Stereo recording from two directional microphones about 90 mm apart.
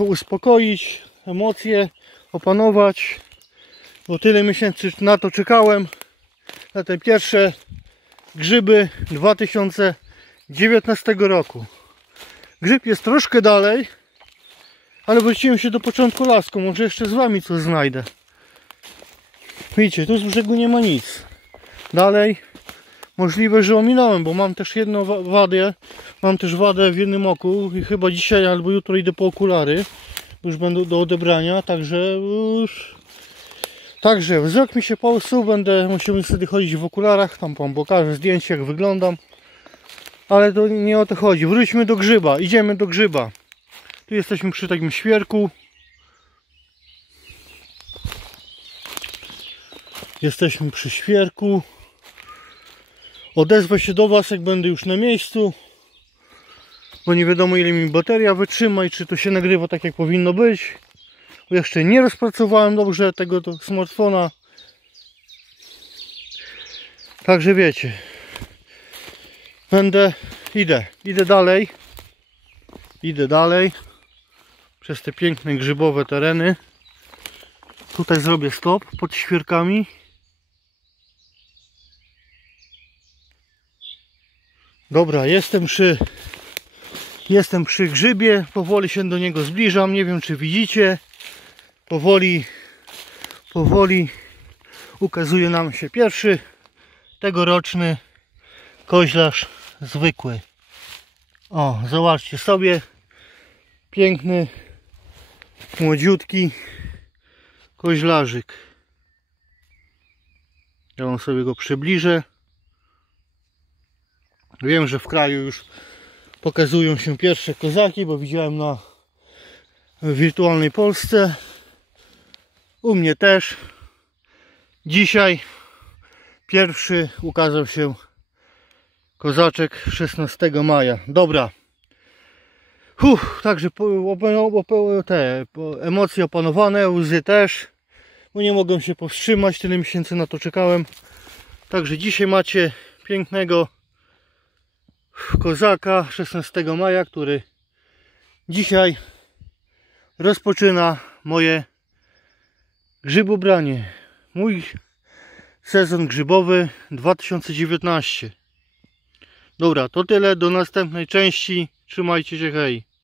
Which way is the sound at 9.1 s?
45° left (ahead or behind).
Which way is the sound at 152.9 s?
20° right (ahead or behind).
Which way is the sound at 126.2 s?
30° left (ahead or behind).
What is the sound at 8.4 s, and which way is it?
Speech, 75° left (ahead or behind).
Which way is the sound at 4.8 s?
40° left (ahead or behind).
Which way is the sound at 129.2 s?
15° left (ahead or behind).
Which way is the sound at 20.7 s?
65° left (ahead or behind).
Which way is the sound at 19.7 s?
50° left (ahead or behind).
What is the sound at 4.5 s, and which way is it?
Speech, 60° left (ahead or behind).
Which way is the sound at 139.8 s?
35° left (ahead or behind).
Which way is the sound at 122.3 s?
60° left (ahead or behind).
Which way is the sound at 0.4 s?
90° left.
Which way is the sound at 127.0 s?
55° left (ahead or behind).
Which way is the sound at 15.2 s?
90° left.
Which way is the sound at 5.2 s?
25° left (ahead or behind).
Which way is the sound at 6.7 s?
50° left (ahead or behind).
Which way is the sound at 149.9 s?
45° left (ahead or behind).